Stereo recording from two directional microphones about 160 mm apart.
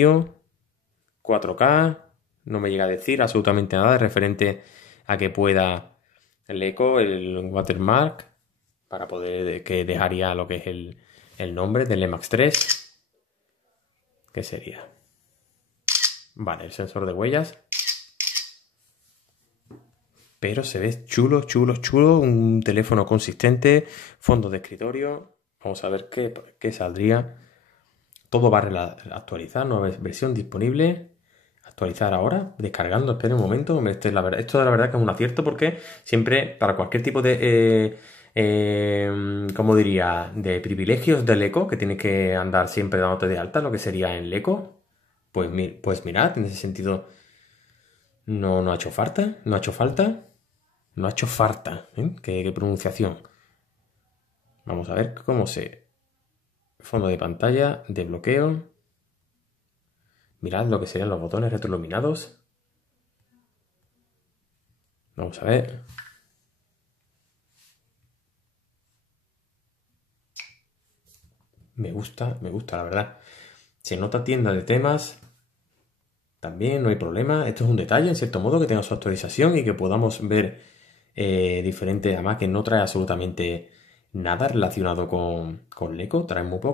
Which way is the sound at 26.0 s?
35° left (ahead or behind).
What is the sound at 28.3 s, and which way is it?
Speech, 50° left (ahead or behind).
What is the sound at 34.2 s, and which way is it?
Speech, 25° left (ahead or behind).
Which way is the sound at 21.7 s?
70° left (ahead or behind).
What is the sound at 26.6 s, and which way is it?
Speech, 50° left (ahead or behind).